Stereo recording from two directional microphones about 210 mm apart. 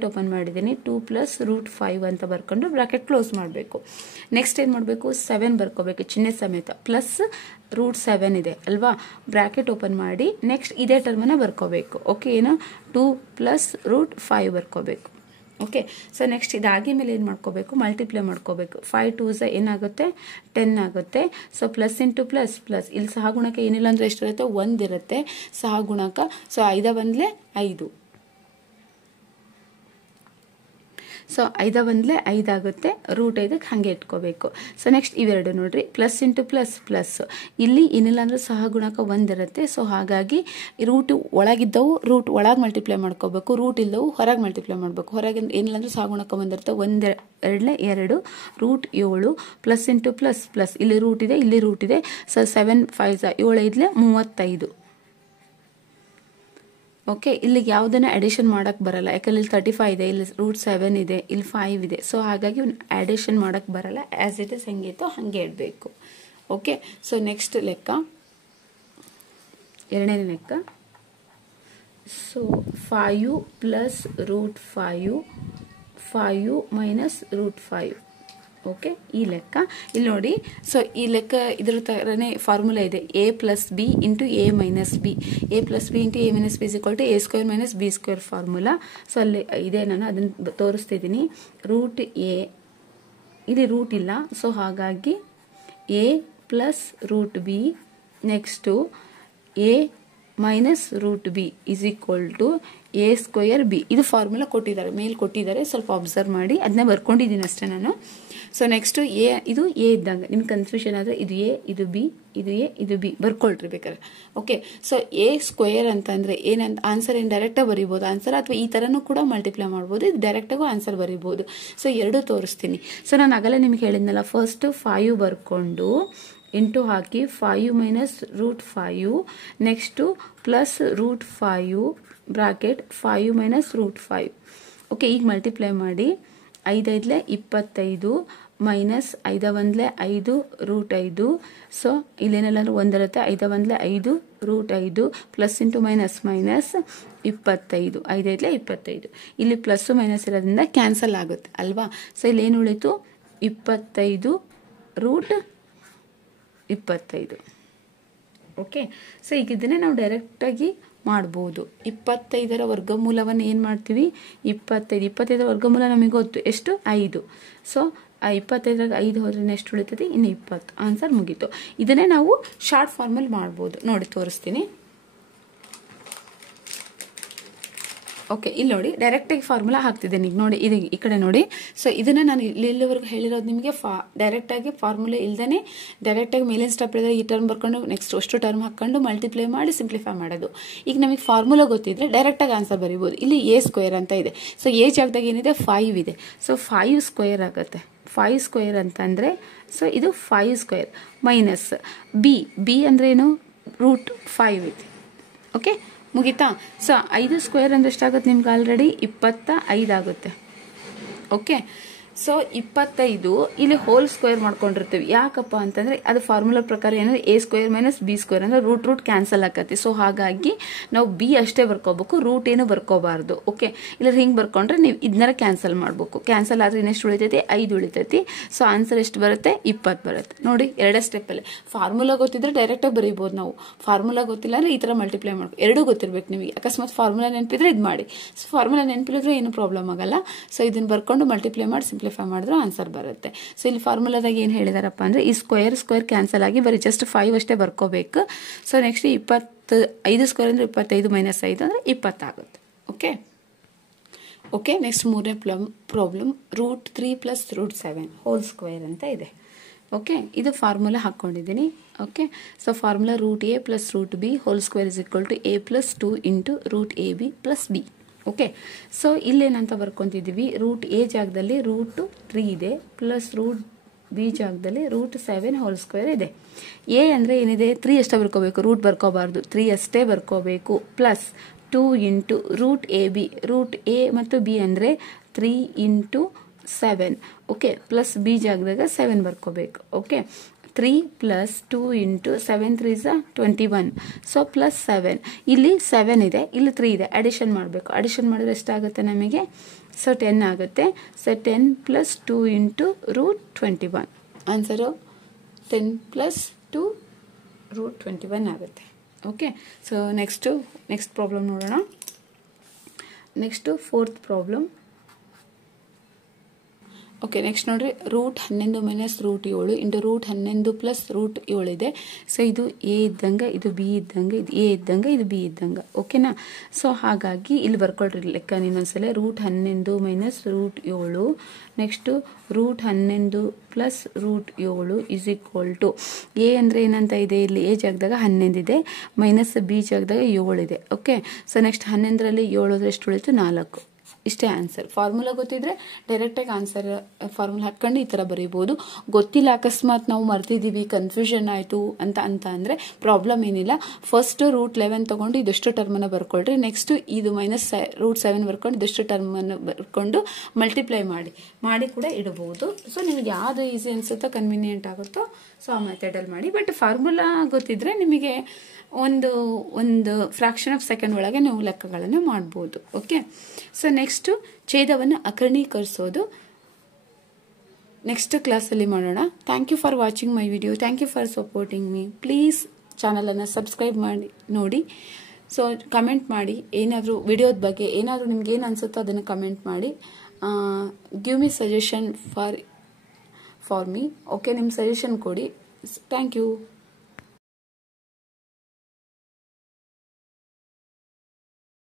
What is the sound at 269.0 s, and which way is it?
A woman's voice, 55° right (ahead or behind).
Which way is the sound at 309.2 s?
50° right (ahead or behind).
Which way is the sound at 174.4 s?
25° right (ahead or behind).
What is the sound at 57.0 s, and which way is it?
A woman's voice, 50° right (ahead or behind).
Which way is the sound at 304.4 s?
30° right (ahead or behind).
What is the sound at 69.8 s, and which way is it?
Speech, 55° right (ahead or behind).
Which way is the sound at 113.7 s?
35° right (ahead or behind).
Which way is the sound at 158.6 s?
55° right (ahead or behind).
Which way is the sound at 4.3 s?
50° right (ahead or behind).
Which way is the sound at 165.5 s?
50° right (ahead or behind).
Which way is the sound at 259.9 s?
50° right (ahead or behind).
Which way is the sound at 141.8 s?
55° right (ahead or behind).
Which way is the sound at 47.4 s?
55° right (ahead or behind).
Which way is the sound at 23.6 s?
50° right (ahead or behind).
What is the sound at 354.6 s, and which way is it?
Speech, 25° right (ahead or behind).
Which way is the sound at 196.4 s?
55° right (ahead or behind).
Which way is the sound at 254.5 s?
30° right (ahead or behind).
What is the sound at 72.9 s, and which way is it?
Speech, 55° right (ahead or behind).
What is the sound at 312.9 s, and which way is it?
Speech, 55° right (ahead or behind).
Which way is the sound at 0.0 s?
50° right (ahead or behind).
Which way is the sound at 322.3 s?
50° right (ahead or behind).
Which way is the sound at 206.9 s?
50° right (ahead or behind).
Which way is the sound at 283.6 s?
55° right (ahead or behind).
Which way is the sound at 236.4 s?
25° right (ahead or behind).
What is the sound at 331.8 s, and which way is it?
Speech, 50° right (ahead or behind).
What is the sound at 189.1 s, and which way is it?
A woman's voice, 30° right (ahead or behind).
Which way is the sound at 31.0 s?
50° right (ahead or behind).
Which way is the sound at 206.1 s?
35° right (ahead or behind).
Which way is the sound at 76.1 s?
50° right (ahead or behind).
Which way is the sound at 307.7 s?
20° right (ahead or behind).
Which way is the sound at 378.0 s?
25° right (ahead or behind).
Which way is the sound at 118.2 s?
35° right (ahead or behind).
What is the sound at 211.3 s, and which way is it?
A woman's voice, 45° right (ahead or behind).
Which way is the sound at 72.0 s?
55° right (ahead or behind).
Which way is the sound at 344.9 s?
25° right (ahead or behind).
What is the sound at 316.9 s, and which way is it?
Speech, 25° right (ahead or behind).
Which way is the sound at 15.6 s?
35° right (ahead or behind).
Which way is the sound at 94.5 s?
55° right (ahead or behind).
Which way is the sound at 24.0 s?
30° right (ahead or behind).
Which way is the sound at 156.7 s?
55° right (ahead or behind).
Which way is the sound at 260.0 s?
50° right (ahead or behind).